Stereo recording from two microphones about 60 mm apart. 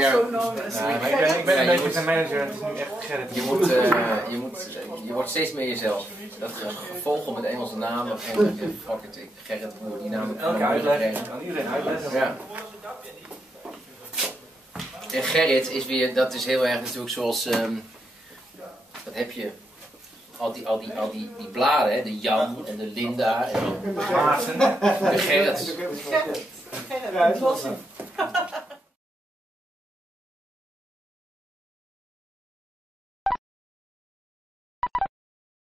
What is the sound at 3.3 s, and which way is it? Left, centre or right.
Speech, centre.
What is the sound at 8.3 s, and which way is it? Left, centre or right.
Speech, centre.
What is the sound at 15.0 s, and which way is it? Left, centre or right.
Speech, centre.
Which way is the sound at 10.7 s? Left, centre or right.
Right.